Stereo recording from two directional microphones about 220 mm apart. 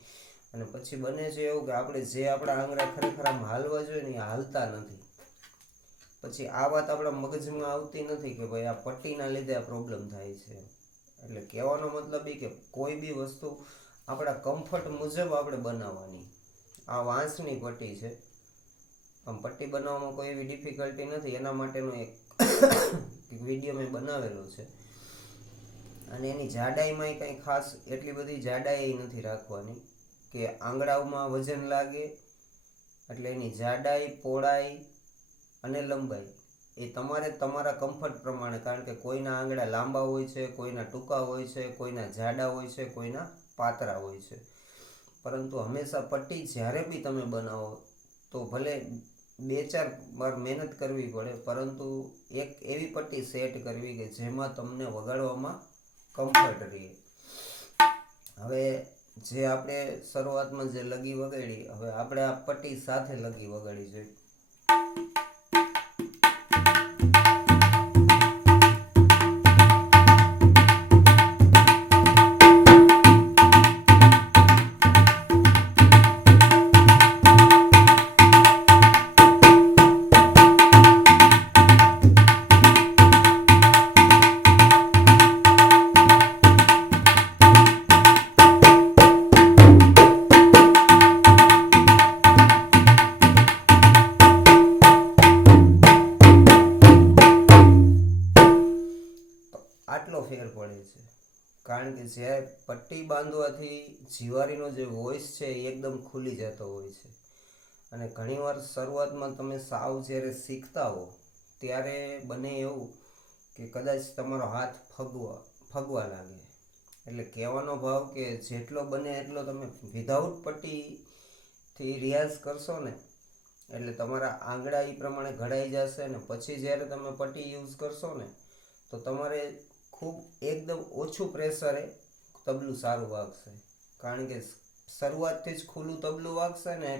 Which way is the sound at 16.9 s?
15° left (ahead or behind).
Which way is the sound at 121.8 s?
15° left (ahead or behind).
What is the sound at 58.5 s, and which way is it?
Speech, 15° left (ahead or behind).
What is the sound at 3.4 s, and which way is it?
Speech, 15° left (ahead or behind).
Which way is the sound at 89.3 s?
15° right (ahead or behind).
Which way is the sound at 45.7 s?
15° left (ahead or behind).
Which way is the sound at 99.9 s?
15° left (ahead or behind).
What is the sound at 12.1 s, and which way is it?
Speech, 15° left (ahead or behind).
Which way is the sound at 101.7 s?
15° left (ahead or behind).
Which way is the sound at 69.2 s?
10° right (ahead or behind).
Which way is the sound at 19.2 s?
15° left (ahead or behind).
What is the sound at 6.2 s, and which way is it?
Speech, 15° left (ahead or behind).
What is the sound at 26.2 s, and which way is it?
Speech, 15° left (ahead or behind).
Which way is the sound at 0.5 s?
15° left (ahead or behind).